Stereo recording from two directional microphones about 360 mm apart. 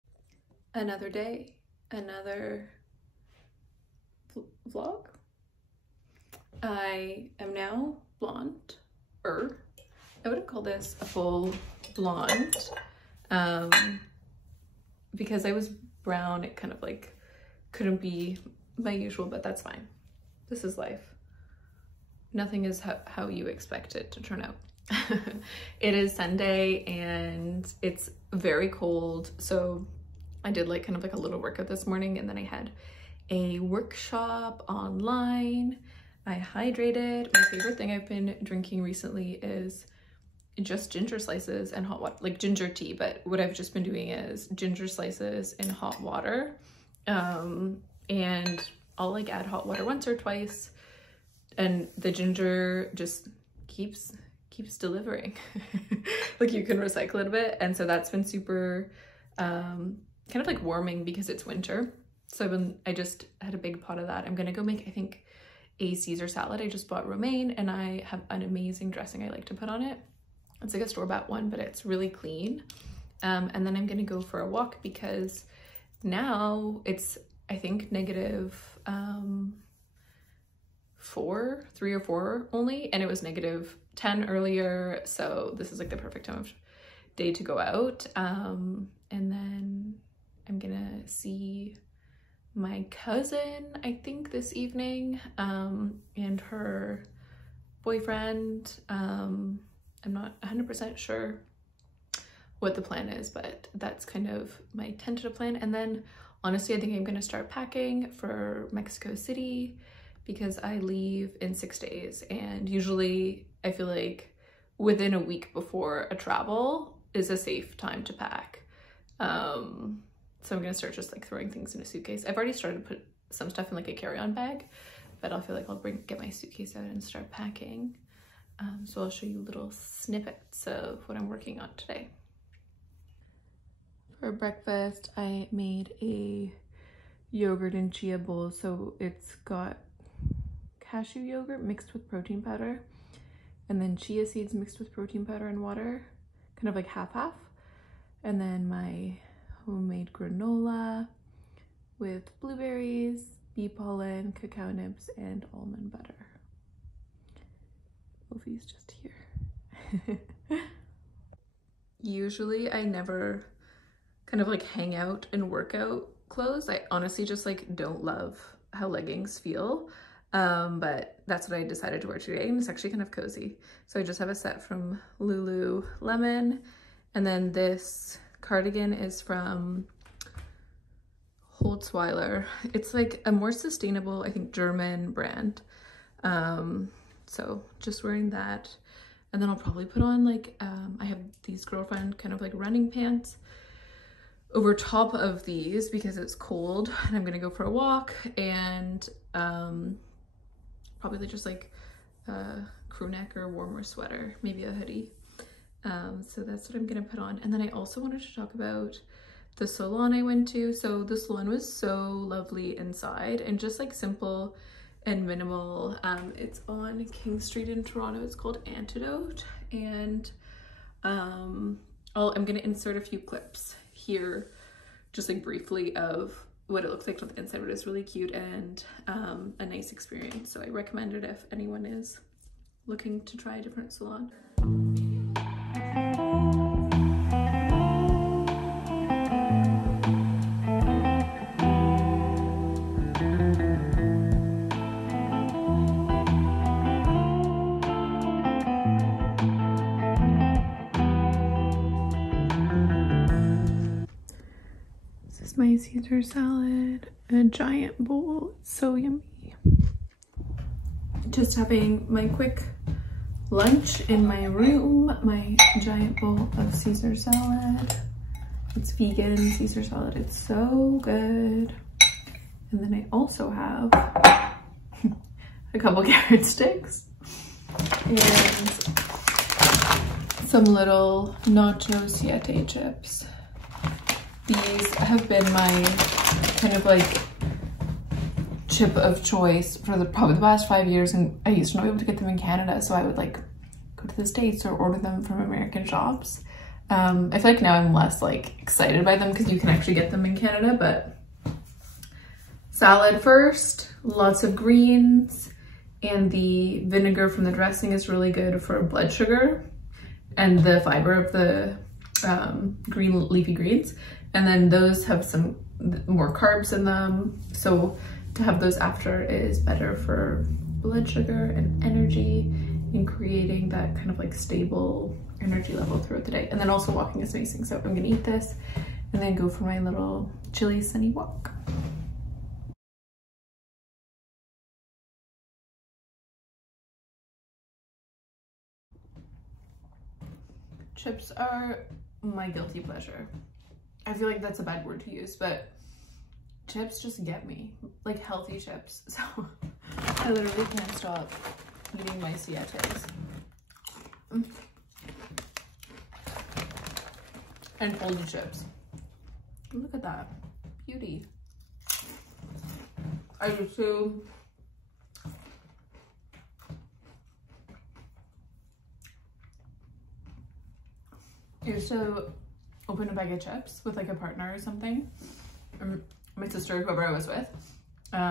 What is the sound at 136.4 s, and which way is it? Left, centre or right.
Speech, centre.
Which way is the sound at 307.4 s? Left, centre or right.
Centre.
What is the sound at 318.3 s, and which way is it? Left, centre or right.
Speech, centre.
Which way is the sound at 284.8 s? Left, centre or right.
Centre.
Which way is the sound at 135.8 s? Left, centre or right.
Centre.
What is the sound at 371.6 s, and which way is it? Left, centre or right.
Speech, centre.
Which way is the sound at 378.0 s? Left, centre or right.
Centre.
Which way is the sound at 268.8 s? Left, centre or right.
Centre.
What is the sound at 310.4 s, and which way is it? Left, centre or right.
Speech, centre.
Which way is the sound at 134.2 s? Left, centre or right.
Centre.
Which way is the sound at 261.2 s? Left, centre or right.
Centre.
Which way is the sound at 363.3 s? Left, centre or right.
Centre.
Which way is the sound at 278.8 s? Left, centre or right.
Centre.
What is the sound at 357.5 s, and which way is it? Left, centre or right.
Speech, centre.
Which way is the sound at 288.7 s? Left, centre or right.
Centre.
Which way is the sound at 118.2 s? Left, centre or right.
Centre.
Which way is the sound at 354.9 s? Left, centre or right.
Centre.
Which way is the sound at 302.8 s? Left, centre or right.
Centre.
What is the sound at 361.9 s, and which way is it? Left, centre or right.
Crushing, centre.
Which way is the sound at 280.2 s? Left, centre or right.
Centre.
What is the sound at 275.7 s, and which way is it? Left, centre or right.
Speech, centre.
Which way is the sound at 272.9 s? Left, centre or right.
Centre.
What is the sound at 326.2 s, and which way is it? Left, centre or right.
Speech, centre.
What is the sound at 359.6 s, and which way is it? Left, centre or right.
Speech, centre.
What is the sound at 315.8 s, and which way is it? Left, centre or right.
Speech, centre.